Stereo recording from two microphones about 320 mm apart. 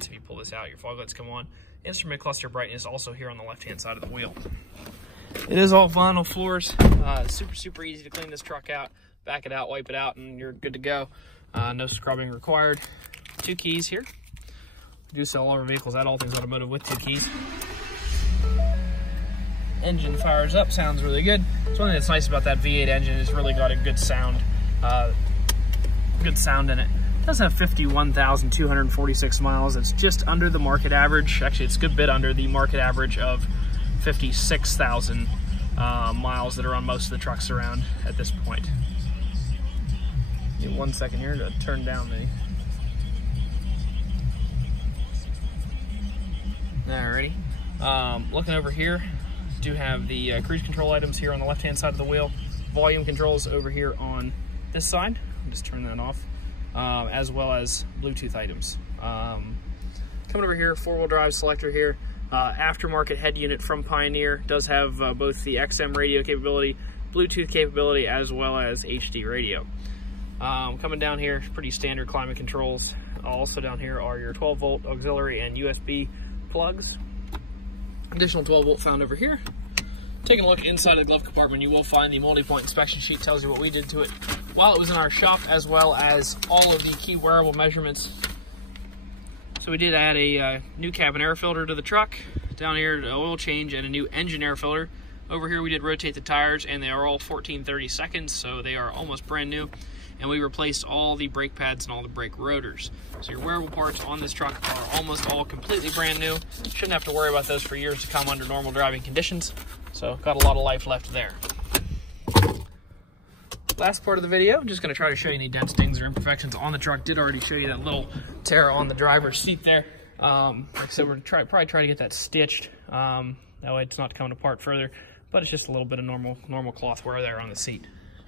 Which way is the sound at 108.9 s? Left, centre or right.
Centre.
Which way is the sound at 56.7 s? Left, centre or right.
Centre.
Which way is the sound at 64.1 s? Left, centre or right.
Centre.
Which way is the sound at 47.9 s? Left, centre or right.
Centre.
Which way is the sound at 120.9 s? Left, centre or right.
Centre.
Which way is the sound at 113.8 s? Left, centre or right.
Centre.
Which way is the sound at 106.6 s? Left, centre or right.
Centre.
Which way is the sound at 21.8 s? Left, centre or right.
Centre.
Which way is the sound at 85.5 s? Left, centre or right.
Centre.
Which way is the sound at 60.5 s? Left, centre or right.
Centre.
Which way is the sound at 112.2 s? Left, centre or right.
Centre.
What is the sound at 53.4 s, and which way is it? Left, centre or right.
Speech, centre.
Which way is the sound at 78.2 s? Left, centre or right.
Centre.